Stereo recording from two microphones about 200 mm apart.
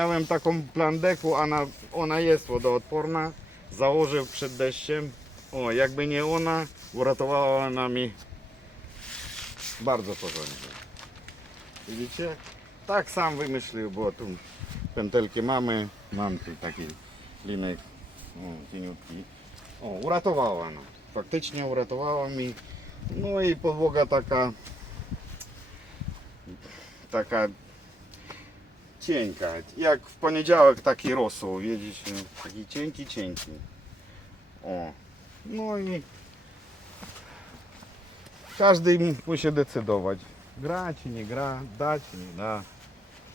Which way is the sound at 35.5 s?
10° left (ahead or behind).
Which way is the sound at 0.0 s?
Centre (ahead or behind).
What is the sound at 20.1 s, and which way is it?
Speech, 20° right (ahead or behind).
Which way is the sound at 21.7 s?
30° right (ahead or behind).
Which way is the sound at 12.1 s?
15° right (ahead or behind).